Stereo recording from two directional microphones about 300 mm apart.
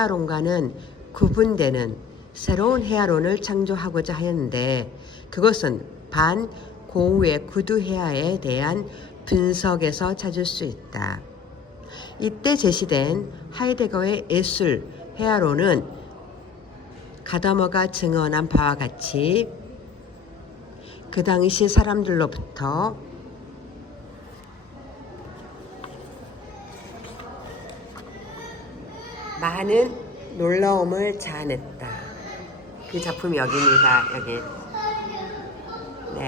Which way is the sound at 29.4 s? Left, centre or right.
Centre.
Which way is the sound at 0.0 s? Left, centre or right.
Centre.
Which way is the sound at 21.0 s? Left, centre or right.
Centre.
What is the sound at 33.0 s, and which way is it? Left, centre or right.
A woman's voice, centre.